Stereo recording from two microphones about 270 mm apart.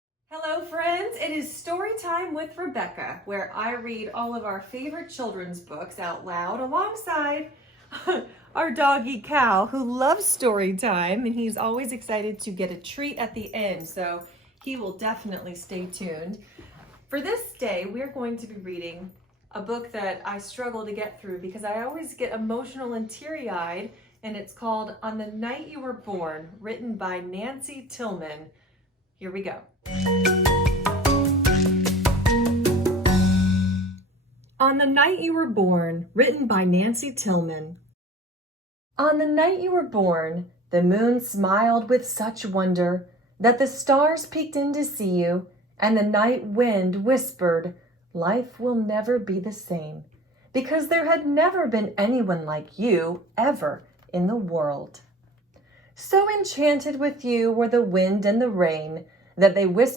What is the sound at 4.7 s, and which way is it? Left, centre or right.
A woman's voice, centre.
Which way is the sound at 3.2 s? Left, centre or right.
Centre.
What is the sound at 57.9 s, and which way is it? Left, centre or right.
A woman's voice, centre.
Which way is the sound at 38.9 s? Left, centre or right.
Centre.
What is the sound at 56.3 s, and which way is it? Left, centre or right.
A woman's voice, centre.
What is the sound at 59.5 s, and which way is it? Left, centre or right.
A woman's voice, centre.